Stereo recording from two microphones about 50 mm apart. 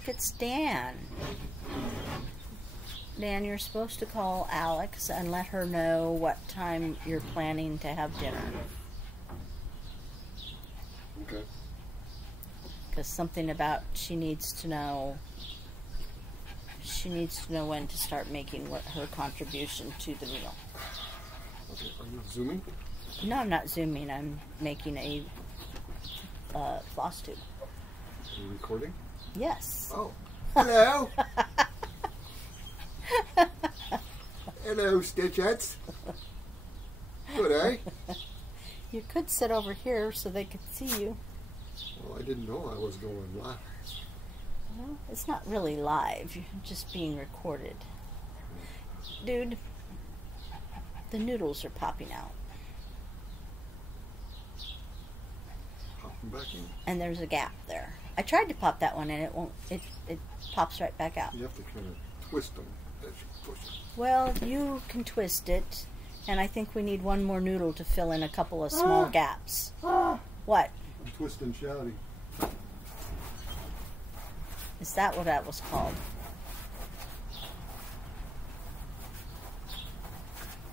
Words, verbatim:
It's Dan. Dan, you're supposed to call Alex and let her know what time you're planning to have dinner. Okay. Because something about she needs to know, she needs to know when to start making what her contribution to the meal. Okay. Are you zooming? No, I'm not zooming. I'm making a uh, floss tube. Are you recording? Yes. Oh. Hello. Hello, Stitchettes. Good, eh? You could sit over here so they could see you. Well, I didn't know I was going live. Well, it's not really live. You're just being recorded. Dude, the noodles are popping out. Popping back in? And there's a gap there. I tried to pop that one and it won't, it, it pops right back out. You have to kind of twist them as you push it. Well, you can twist it, and I think we need one more noodle to fill in a couple of small ah. gaps. Ah. What? I'm twisting shouty. Is that what that was called?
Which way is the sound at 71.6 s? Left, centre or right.
Centre.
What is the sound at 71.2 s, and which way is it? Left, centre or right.
Speech, left.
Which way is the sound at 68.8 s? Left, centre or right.
Centre.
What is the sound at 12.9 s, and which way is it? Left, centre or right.
A woman's voice, centre.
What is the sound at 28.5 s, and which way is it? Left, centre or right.
Speech, centre.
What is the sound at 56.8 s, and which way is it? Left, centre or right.
A woman's voice, centre.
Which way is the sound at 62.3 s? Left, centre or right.
Left.